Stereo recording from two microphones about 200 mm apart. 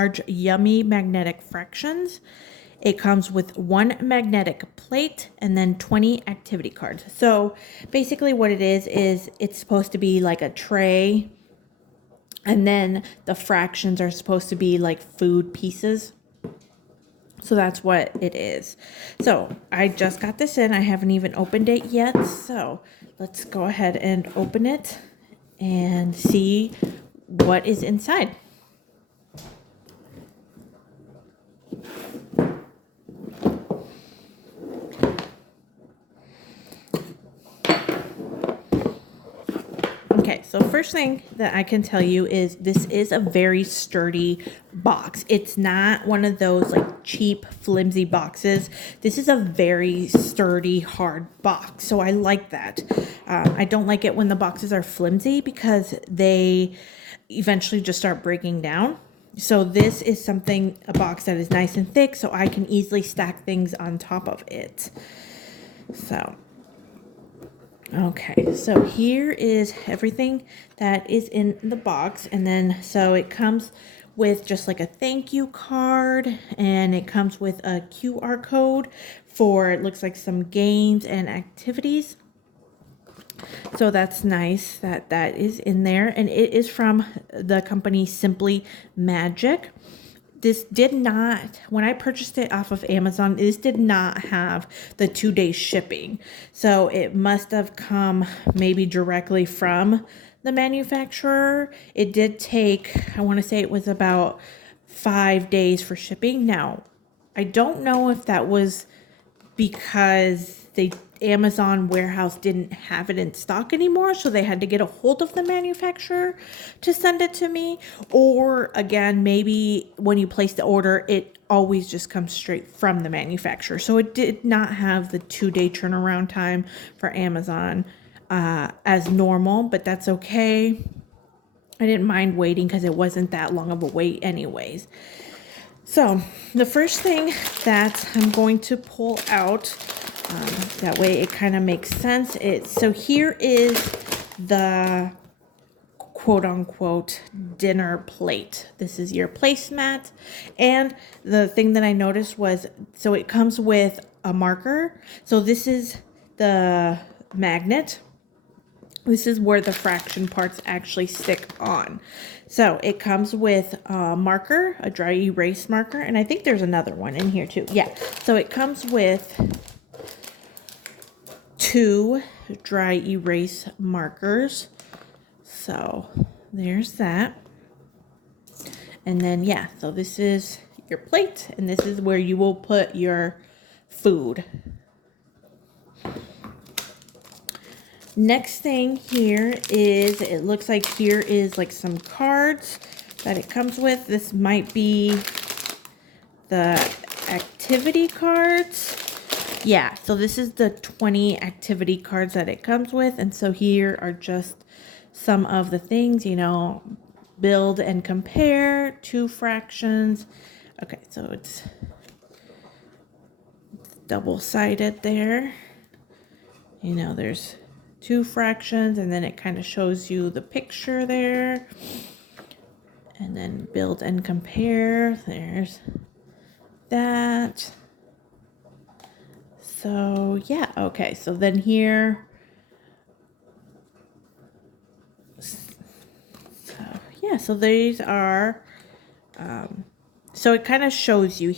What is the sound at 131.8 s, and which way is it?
A woman's voice, 50° left (ahead or behind).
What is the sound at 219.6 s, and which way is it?
Speech, 40° left (ahead or behind).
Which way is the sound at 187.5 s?
50° left (ahead or behind).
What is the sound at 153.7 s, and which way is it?
Speech, 45° left (ahead or behind).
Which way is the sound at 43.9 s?
40° left (ahead or behind).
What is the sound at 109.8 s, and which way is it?
A woman's voice, 55° left (ahead or behind).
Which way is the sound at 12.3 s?
40° left (ahead or behind).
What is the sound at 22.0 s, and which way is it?
A woman's voice, 45° left (ahead or behind).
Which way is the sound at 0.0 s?
55° left (ahead or behind).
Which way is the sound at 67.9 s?
45° left (ahead or behind).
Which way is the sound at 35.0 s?
10° left (ahead or behind).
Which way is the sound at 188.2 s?
50° left (ahead or behind).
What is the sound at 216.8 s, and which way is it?
Speech, 50° left (ahead or behind).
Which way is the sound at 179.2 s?
45° left (ahead or behind).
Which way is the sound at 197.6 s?
50° left (ahead or behind).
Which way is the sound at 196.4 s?
50° left (ahead or behind).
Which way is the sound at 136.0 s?
50° left (ahead or behind).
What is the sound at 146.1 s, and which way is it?
A woman's voice, 40° left (ahead or behind).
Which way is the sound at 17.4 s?
40° left (ahead or behind).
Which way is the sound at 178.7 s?
50° left (ahead or behind).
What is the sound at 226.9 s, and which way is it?
Speech, 40° left (ahead or behind).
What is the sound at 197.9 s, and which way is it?
Speech, 50° left (ahead or behind).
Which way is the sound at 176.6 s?
50° left (ahead or behind).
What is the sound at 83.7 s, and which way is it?
Speech, 50° left (ahead or behind).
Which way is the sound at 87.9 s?
50° left (ahead or behind).